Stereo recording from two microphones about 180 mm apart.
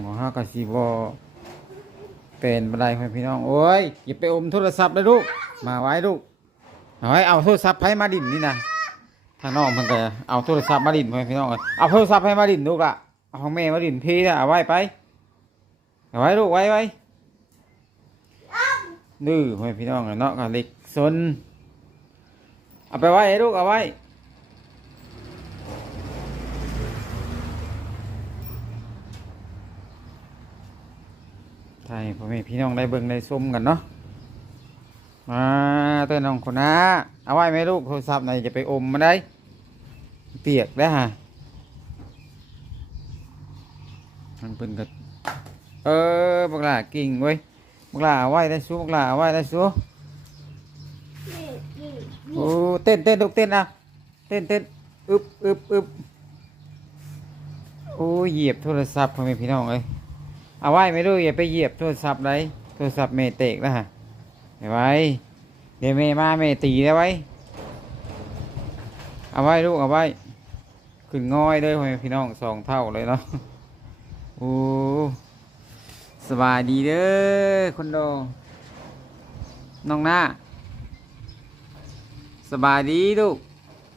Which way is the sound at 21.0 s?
10° right (ahead or behind).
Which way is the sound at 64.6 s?
5° right (ahead or behind).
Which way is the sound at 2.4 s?
15° right (ahead or behind).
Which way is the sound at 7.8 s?
15° right (ahead or behind).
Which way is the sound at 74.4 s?
5° right (ahead or behind).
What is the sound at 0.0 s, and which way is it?
Speech, 15° right (ahead or behind).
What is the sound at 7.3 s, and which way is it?
Speech, 50° right (ahead or behind).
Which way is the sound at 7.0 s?
35° right (ahead or behind).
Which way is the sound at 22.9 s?
10° right (ahead or behind).